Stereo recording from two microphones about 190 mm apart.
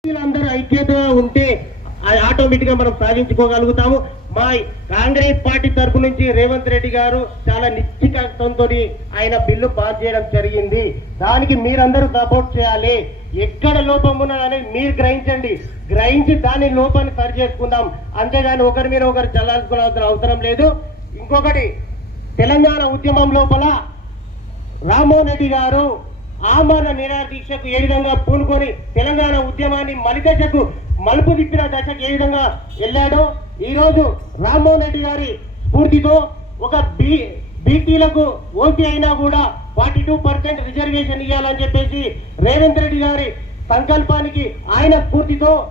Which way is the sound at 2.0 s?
35° left (ahead or behind).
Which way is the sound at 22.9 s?
50° left (ahead or behind).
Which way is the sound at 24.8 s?
35° left (ahead or behind).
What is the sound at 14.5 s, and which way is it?
A woman's voice, 40° left (ahead or behind).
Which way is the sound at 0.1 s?
30° left (ahead or behind).